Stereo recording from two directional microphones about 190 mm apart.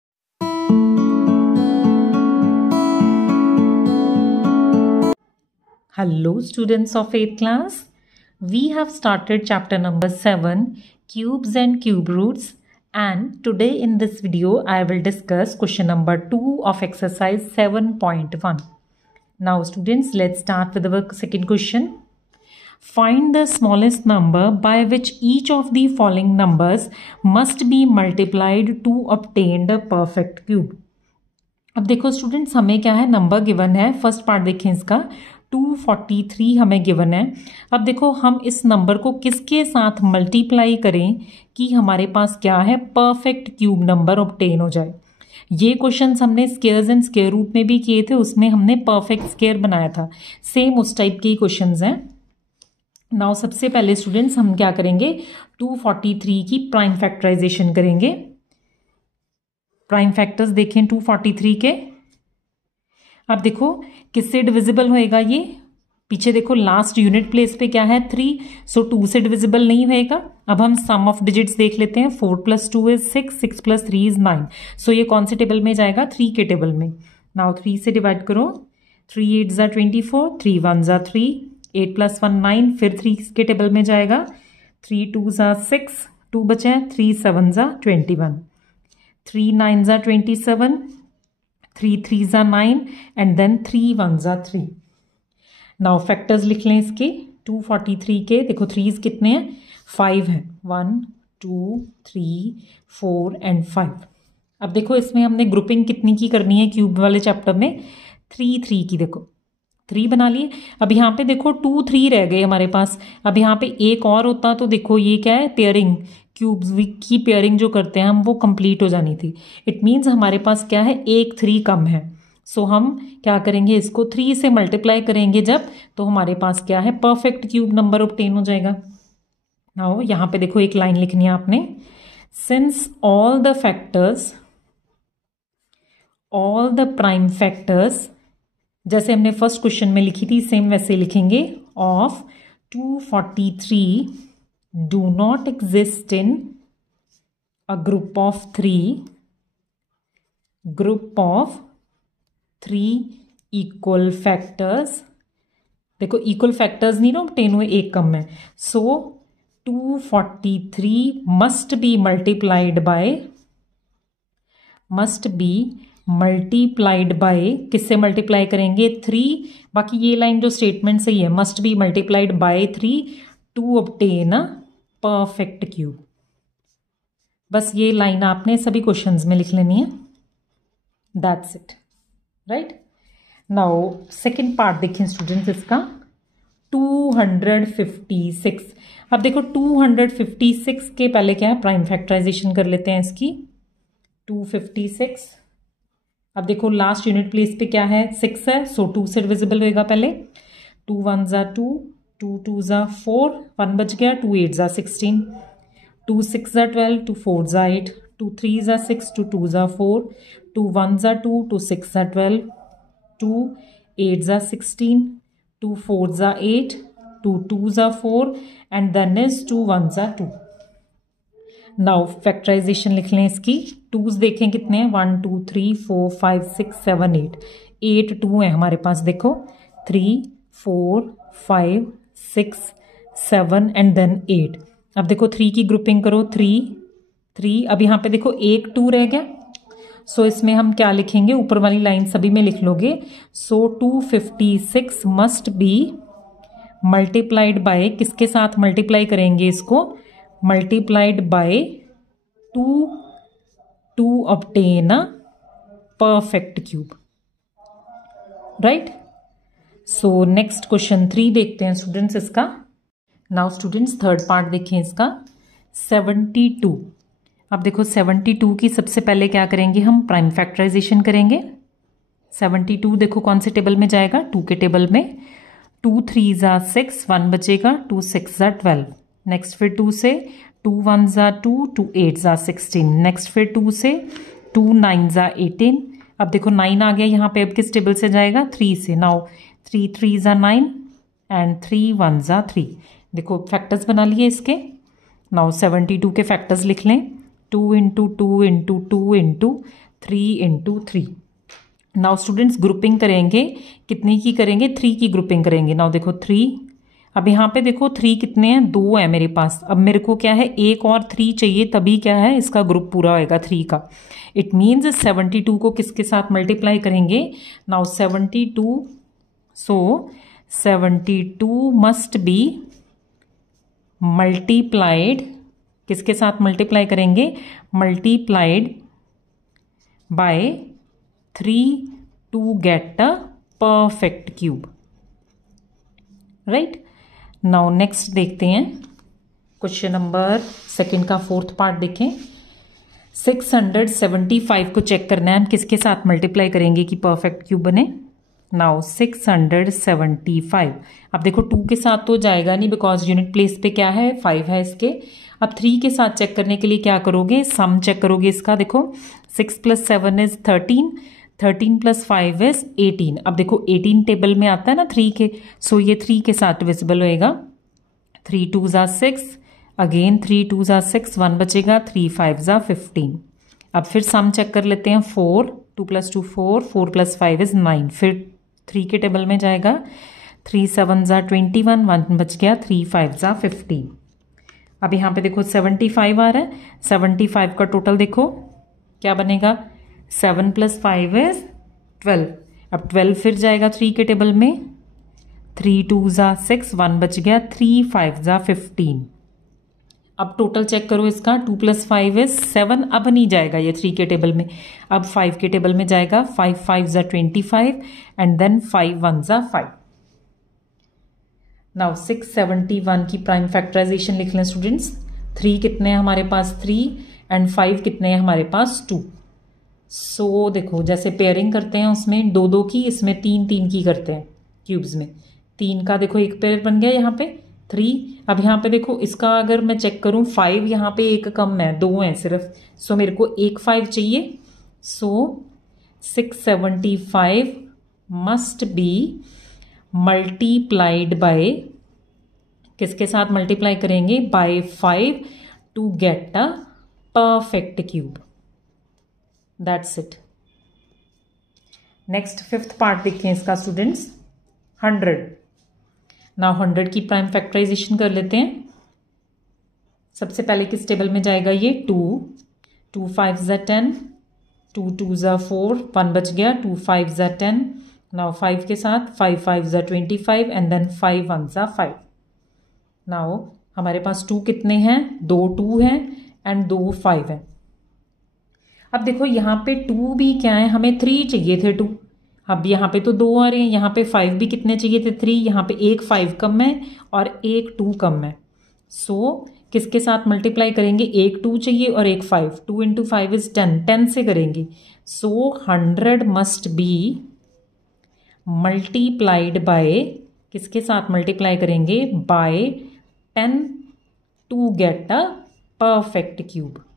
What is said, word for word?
Hello students of eighth class. We have started chapter number seven, cubes and cube roots, and today in this video I will discuss question number two of exercise seven point one. Now students, let's start with our second question. Find the smallest number by which each of the following numbers must be multiplied to obtain the perfect cube. अब देखो students, हमें क्या है, number given है. First part देखें इसका, to forty three हमें given है. अब देखो हम इस नंबर को किसके साथ मल्टीप्लाई करें कि हमारे पास क्या है, परफेक्ट क्यूब नंबर ऑब्टेन हो जाए. ये क्वेश्चंस हमने स्क्वायर्स एंड स्क्वायर रूट में भी किए थे, उसमें हमने परफेक्ट स्क्वायर बनाया था. सेम उस टाइप के ही क्वेश्चंस हैं. नाउ सबसे पहले स्टूडेंट्स हम क्या करेंगे, टू फोर्टी थ्री की प्राइम फैक्टराइजेशन करेंगे. प्राइम फैक्टर्स देखें टू फोर्टी थ्री के. अब देखो किससे डिविजिबल होएगा ये, पीछे देखो लास्ट यूनिट प्लेस पे क्या है, थ्री, सो टू से डिविजिबल नहीं होएगा. अब हम सम ऑफ डिजिट्स देख लेते हैं. Four plus two is six, six plus three is nine. सो ये कौन से टेबल में जाएगा, थ्री के टेबल में. नाउ थ्री से डिवाइड करो, थ्री एट जा ट्वेंटी फोर, थ्री वन जा three, eight plus one nine, फिर थ्री के टेबल में जाएगा. थ्री टू जा सिक्स, टू बचे, थ्री सेवन जा ट्वेंटी वन, थ्री नाइन जा ट्वेंटी सेवन, थ्री थ्री जा nine and then three one जा थ्री. नाउ फैक्टर्स लिख लें इसके टू फोर्टी थ्री के. देखो थ्रीज कितने हैं, फाइव हैं, one two three four and five. अब देखो इसमें हमने ग्रुपिंग कितनी की करनी है क्यूब वाले चैप्टर में, थ्री थ्री की. देखो थ्री बना लिए. अब यहाँ पे देखो टू थ्री रह गए हमारे पास. अब यहाँ पे एक और होता तो देखो ये क्या है, पेयरिंग, क्यूब्स की पेयरिंग जो करते हैं हम, वो कंप्लीट हो जानी थी. इट मीन्स हमारे पास क्या है, एक थ्री कम है. सो so, हम क्या करेंगे, इसको थ्री से मल्टीप्लाई करेंगे जब, तो हमारे पास क्या है, परफेक्ट क्यूब नंबर ऑब्टेन हो जाएगा. नाउ यहाँ पे देखो एक लाइन लिखनी है आपने, since all the factors all the prime factors, जैसे हमने फर्स्ट क्वेश्चन में लिखी थी सेम वैसे लिखेंगे, of to forty three do not exist in a group of three group of three equal factors. देखो इक्वल फैक्टर्स नहीं ना ऑब्टेन हुए, एक कम है. सो to forty three must be multiplied by must be multiplied by किससे multiply करेंगे, three. बाकी ये लाइन जो स्टेटमेंट सही है, must be multiplied by three to obtain a perfect cube. बस ये लाइन आपने सभी क्वेश्चंस में लिख लेनी है. That's it, right. Now second part देखें स्टूडेंट्स इसका, टू हंड्रेड फिफ्टी सिक्स. अब देखो टू हंड्रेड फिफ्टी सिक्स के पहले क्या है, प्राइम फैक्टराइजेशन कर लेते हैं इसकी. To fifty six. अब देखो लास्ट यूनिट प्लेस पे क्या है, सिक्स है, सो टू से डिविजिबल होएगा पहले. टू वन जा टू, टू टू जा फोर, वन बच गया, टू एट जा सिक्सटीन, टू सिक्स जा ट्वेल्व, टू फोर जा एट, टू थ्री जा सिक्स, टू टू जा फोर, टू वन जा टू, टू सिक्स जा ट्वेल्व, टू एट जा सिक्सटीन, टू फोर जा एट, टू टू जा four and then is to one जा टू. नाउ फैक्टराइजेशन लिख लें इसकी. टूज देखें कितने हैं, one two three four five six seven eight, eight to है हमारे पास. देखो three four five six seven and then eight. अब देखो थ्री की ग्रुपिंग करो, थ्री थ्री. अब यहाँ पे देखो एक टू रह गया. सो so, इसमें हम क्या लिखेंगे, ऊपर वाली लाइन सभी में लिख लोगे. सो to fifty six must be multiplied by, किसके साथ मल्टीप्लाई करेंगे इसको, multiplied by two to obtain a perfect cube. Right. So next question three देखते हैं स्टूडेंट्स इसका। नाउ स्टूडेंट्स थर्ड पार्ट देखें इसका। Seventy two. अब देखो सेवेंटी टू की सबसे पहले क्या करेंगे हम, प्राइम फैक्टराइजेशन करेंगे। सेवेंटी टू देखो कौन से टेबल में जाएगा, टू के टेबल में। टू थ्री ज़ा सिक्स, वन बचेगा, टू सिक्स ज़ा ट्वेल्व। नेक्स्ट फिर टू से टू वन ज़ा टू, टू एट ज़ा सिक्सटीन। नेक्स्ट फिर टू से टू नाइन ज़ा एटीन। अब देखो नाइन आ गया यहाँ पे, अब किस टेबल से जाएगा, थ्री से। नाउ थ्री थ्री ज़ा नाइन एंड थ्री वन ज़ा थ्री। देखो फैक्टर्स बना लिए इसके। नाउ सेवेंटी टू के फैक्टर्स लिख लें, two into two into two into three into three. Now students grouping करेंगे, कितनी की करेंगे, थ्री की ग्रुपिंग करेंगे। नाउ देखो थ्री, अब यहाँ पे देखो थ्री कितने हैं, दो है मेरे पास। अब मेरे को क्या है, एक और थ्री चाहिए, तभी क्या है इसका ग्रुप पूरा होएगा थ्री का। इट मीन्स सेवेंटी टू को किसके साथ मल्टीप्लाई करेंगे। Now seventy two, so seventy two must be multiplied, किसके साथ मल्टीप्लाई करेंगे, multiplied by three to get a perfect cube. Right. Now next देखते हैं क्वेश्चन नंबर सेकंड का फोर्थ पार्ट देखें। सिक्स हंड्रेड सेवेंटी फाइव को check करना है हम किसके साथ मल्टीप्लाई करेंगे कि परफेक्ट क्यूब बने। Now six hundred seventy five, अब देखो टू के साथ तो जाएगा नहीं बिकॉज यूनिट प्लेस पे क्या है, फाइव है इसके। अब थ्री के साथ चेक करने के लिए क्या करोगे, सम चेक करोगे इसका। देखो six plus seven is thirteen, thirteen plus five is eighteen. अब देखो एटीन टेबल में आता है ना थ्री के, सो ये थ्री के साथ डिविजिबल होएगा। थ्री टू ज़ा सिक्स, अगेन थ्री टू ज़ा सिक्स, वन बचेगा, थ्री फाइव ज़ा फिफ्टीन। अब फिर सम चेक कर लेते हैं, four, two plus two four, four plus five is nine. फिर थ्री के टेबल में जाएगा, थ्री सेवन ज़ा ट्वेंटी वन, वन बच गया, थ्री फाइव ज़ा फिफ्टीन। अब यहाँ पे देखो सेवेंटी फाइव आ रहा है, सेवेंटी फाइव का टोटल देखो क्या बनेगा, seven plus five is twelve. अब ट्वेल्व फिर जाएगा थ्री के टेबल में, थ्री टू ज़ा सिक्स, वन बच गया, थ्री फाइव ज़ा फिफ्टीन। अब टोटल चेक करो इसका, two plus five is seven. अब नहीं जाएगा ये थ्री के टेबल में, अब फाइव के टेबल में जाएगा। फाइव फाइव ज़ा twenty five and then five one ज़ा five. Now six seventy one की प्राइम फैक्टराइजेशन लिख लें स्टूडेंट्स। थ्री कितने हैं हमारे पास, थ्री, एंड फाइव कितने हैं हमारे पास, टू। सो so, देखो जैसे पेयरिंग करते हैं उसमें दो दो की, इसमें तीन तीन की करते हैं क्यूब्स में। तीन का देखो एक पेयर बन गया यहाँ पे, थ्री। अब यहाँ पे देखो इसका अगर मैं चेक करूँ, फाइव यहाँ पे एक कम है, दो है सिर्फ। सो so, मेरे को एक फाइव चाहिए। So six seventy five must be multiplied by, किसके साथ मल्टीप्लाई करेंगे, by five to get a perfect cube. That's it. Next fifth part देखते हैं इसका स्टूडेंट्स, हंड्रेड। नाउ हंड्रेड की प्राइम फैक्टराइजेशन कर लेते हैं। सबसे पहले किस टेबल में जाएगा ये, टू, टू फाइव ज़ा टेन, टू टू ज़ा फोर, वन बच गया, टू फाइव ज़ा टेन। नाउ फाइव के साथ फाइव फाइव ज़ा twenty five and then five one ज़ा फाइव। नाउ हमारे पास टू कितने हैं, दो टू हैं एंड दो फाइव हैं। अब देखो यहाँ पे टू भी क्या है, हमें थ्री चाहिए थे टू। अब यहाँ पे तो दो आ रहे हैं, यहाँ पे फाइव भी कितने चाहिए थे, थ्री। यहाँ पे एक फाइव कम है और एक टू कम है। सो so, किसके साथ मल्टीप्लाई करेंगे, एक टू चाहिए और एक five. Two into five is ten, ten से करेंगे। So hundred must be multiplied by, किसके साथ मल्टीप्लाई करेंगे, by ten to get a perfect cube.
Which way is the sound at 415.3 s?
20° left (ahead or behind).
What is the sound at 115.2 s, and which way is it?
A woman's voice, 30° left (ahead or behind).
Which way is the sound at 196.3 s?
30° left (ahead or behind).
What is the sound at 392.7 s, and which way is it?
A woman's voice, 35° left (ahead or behind).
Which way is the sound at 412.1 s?
20° left (ahead or behind).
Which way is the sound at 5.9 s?
Centre (ahead or behind).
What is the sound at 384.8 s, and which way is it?
A woman's voice, 45° left (ahead or behind).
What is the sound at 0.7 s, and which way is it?
Music, 5° right (ahead or behind).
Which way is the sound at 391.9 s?
45° left (ahead or behind).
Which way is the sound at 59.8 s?
45° left (ahead or behind).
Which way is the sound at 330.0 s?
40° left (ahead or behind).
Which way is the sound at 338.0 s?
35° left (ahead or behind).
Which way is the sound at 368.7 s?
40° left (ahead or behind).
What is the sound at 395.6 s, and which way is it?
A woman's voice, 40° left (ahead or behind).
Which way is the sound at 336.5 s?
35° left (ahead or behind).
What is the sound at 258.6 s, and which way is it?
A woman's voice, 30° left (ahead or behind).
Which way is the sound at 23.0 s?
35° left (ahead or behind).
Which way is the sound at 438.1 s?
25° left (ahead or behind).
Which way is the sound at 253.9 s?
35° left (ahead or behind).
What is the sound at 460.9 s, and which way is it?
Speech, 25° left (ahead or behind).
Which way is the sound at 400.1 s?
25° left (ahead or behind).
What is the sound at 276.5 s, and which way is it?
A woman's voice, 45° left (ahead or behind).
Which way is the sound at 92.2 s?
40° left (ahead or behind).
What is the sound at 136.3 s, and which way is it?
A woman's voice, 35° left (ahead or behind).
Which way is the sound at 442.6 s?
30° left (ahead or behind).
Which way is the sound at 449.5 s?
30° left (ahead or behind).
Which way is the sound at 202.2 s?
40° left (ahead or behind).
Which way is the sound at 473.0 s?
25° left (ahead or behind).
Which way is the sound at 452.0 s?
15° left (ahead or behind).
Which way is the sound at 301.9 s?
40° left (ahead or behind).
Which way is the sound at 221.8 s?
30° left (ahead or behind).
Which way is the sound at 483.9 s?
25° left (ahead or behind).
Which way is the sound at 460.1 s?
25° left (ahead or behind).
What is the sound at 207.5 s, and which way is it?
A woman's voice, 30° left (ahead or behind).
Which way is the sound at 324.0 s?
40° left (ahead or behind).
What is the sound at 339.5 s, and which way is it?
Speech, 10° left (ahead or behind).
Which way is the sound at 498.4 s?
30° left (ahead or behind).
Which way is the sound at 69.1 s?
35° left (ahead or behind).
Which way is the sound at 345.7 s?
45° left (ahead or behind).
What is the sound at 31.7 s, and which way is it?
A woman's voice, 30° left (ahead or behind).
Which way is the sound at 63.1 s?
40° left (ahead or behind).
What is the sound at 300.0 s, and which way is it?
Speech, 40° left (ahead or behind).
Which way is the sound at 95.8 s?
35° left (ahead or behind).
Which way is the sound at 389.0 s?
30° left (ahead or behind).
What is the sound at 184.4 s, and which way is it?
A woman's voice, 15° left (ahead or behind).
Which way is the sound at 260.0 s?
35° left (ahead or behind).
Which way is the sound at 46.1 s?
30° left (ahead or behind).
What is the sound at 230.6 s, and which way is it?
A woman's voice, 30° left (ahead or behind).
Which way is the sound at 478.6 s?
15° left (ahead or behind).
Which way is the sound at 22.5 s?
30° left (ahead or behind).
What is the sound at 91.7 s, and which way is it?
A woman's voice, 40° left (ahead or behind).